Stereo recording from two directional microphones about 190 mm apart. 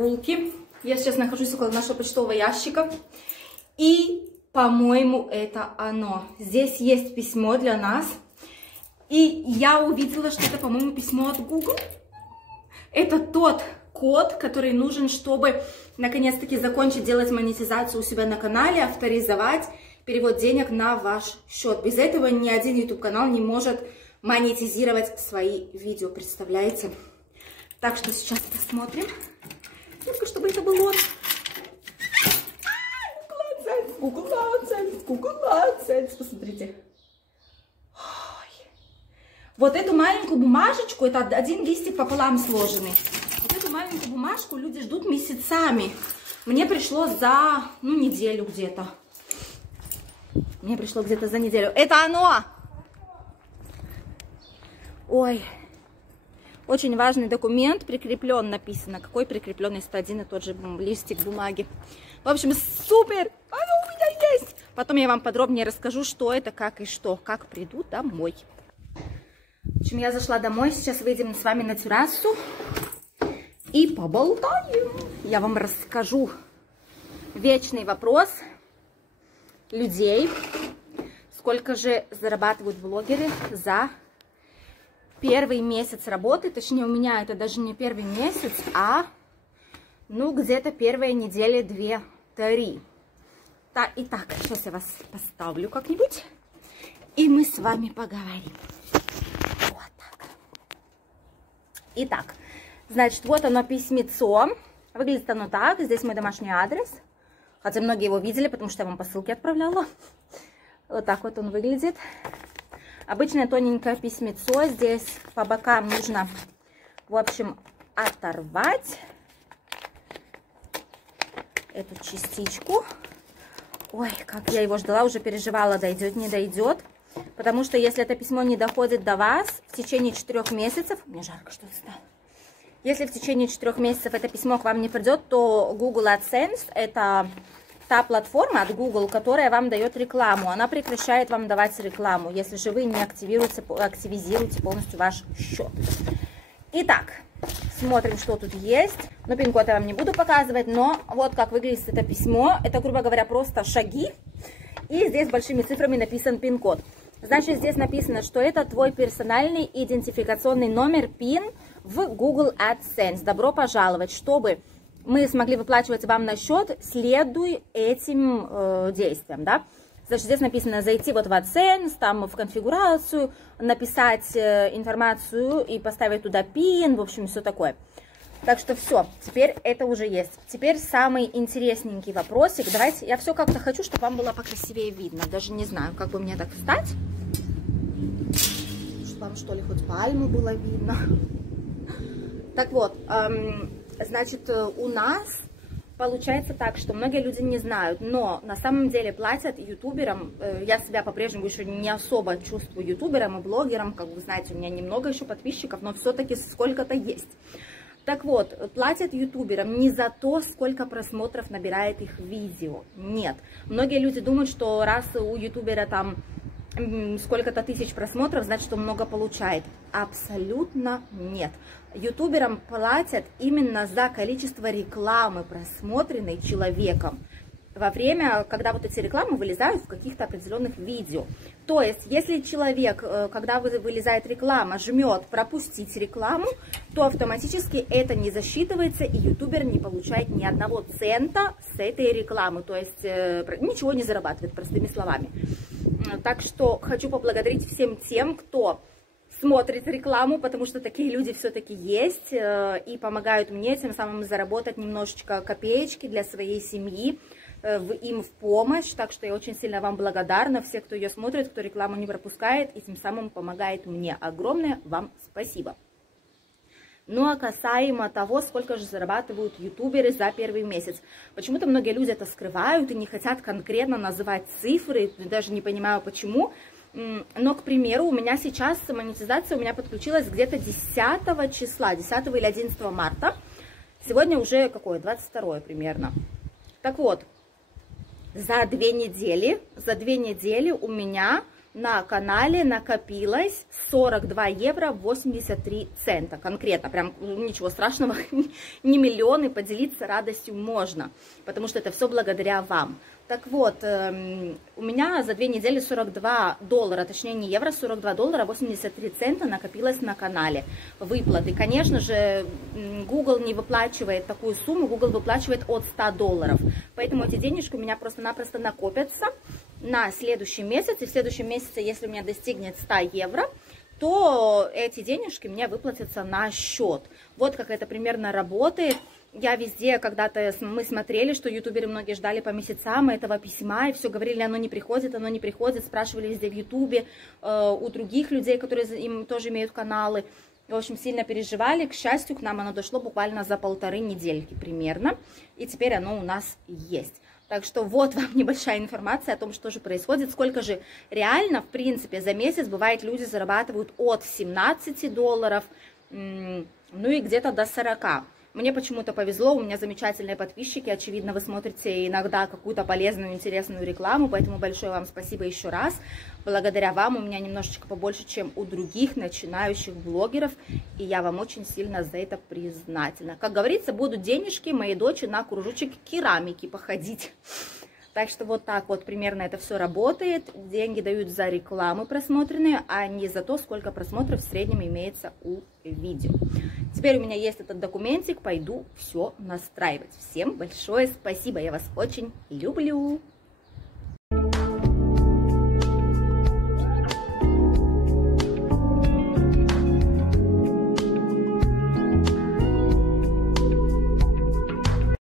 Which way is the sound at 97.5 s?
15° right (ahead or behind).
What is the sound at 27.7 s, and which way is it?
Speech, 10° left (ahead or behind).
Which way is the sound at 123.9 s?
Centre (ahead or behind).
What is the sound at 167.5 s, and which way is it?
A woman's voice, 10° left (ahead or behind).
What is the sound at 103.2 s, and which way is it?
A woman's voice, 5° left (ahead or behind).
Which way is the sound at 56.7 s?
10° left (ahead or behind).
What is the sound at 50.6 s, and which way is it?
Speech, 10° left (ahead or behind).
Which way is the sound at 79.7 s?
20° left (ahead or behind).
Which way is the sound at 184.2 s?
15° right (ahead or behind).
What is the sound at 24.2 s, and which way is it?
A woman's voice, 10° left (ahead or behind).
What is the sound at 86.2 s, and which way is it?
A woman's voice, 15° left (ahead or behind).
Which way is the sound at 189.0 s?
20° right (ahead or behind).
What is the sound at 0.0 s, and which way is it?
A woman's voice, centre (ahead or behind).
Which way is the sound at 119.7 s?
Centre (ahead or behind).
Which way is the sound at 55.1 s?
10° left (ahead or behind).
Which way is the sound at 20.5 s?
10° left (ahead or behind).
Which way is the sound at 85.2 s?
5° left (ahead or behind).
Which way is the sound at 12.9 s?
10° left (ahead or behind).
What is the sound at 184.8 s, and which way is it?
A woman's voice, 5° left (ahead or behind).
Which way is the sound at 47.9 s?
Centre (ahead or behind).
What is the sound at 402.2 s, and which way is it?
Music, centre (ahead or behind).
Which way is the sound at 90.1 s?
10° left (ahead or behind).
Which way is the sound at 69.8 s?
10° left (ahead or behind).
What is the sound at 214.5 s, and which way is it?
A woman's voice, 5° right (ahead or behind).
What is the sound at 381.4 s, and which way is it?
Speech, 10° right (ahead or behind).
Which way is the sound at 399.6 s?
Centre (ahead or behind).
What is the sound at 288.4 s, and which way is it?
A woman's voice, 10° right (ahead or behind).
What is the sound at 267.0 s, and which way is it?
A woman's voice, 10° right (ahead or behind).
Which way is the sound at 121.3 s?
Centre (ahead or behind).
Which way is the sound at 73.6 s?
5° left (ahead or behind).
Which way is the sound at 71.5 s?
10° left (ahead or behind).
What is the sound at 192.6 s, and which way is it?
A woman's voice, 15° right (ahead or behind).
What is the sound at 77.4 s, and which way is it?
Speech, 10° left (ahead or behind).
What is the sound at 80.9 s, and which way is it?
Speech, 5° left (ahead or behind).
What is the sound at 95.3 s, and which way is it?
A woman's voice, 10° left (ahead or behind).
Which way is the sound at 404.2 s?
Centre (ahead or behind).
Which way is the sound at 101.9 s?
5° left (ahead or behind).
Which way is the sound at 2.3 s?
Centre (ahead or behind).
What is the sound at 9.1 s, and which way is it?
Speech, 10° left (ahead or behind).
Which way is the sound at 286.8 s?
5° right (ahead or behind).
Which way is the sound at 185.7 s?
5° right (ahead or behind).